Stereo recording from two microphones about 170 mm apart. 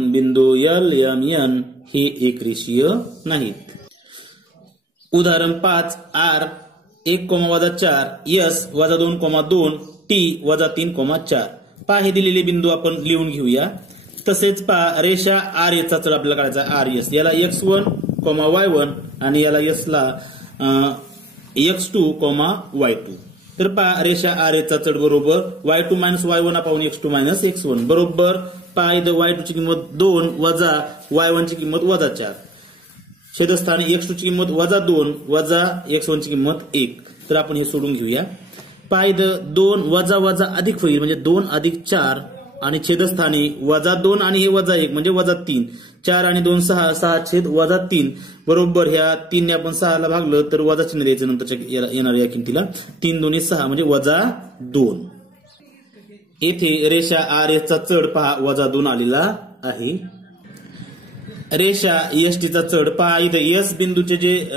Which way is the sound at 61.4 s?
30° right (ahead or behind).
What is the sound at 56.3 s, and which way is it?
A man's voice, 25° right (ahead or behind).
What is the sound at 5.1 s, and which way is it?
A man's voice, 30° right (ahead or behind).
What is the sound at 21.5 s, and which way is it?
A man's voice, 30° right (ahead or behind).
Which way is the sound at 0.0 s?
25° right (ahead or behind).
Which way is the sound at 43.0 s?
25° right (ahead or behind).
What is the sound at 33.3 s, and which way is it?
A man's voice, 30° right (ahead or behind).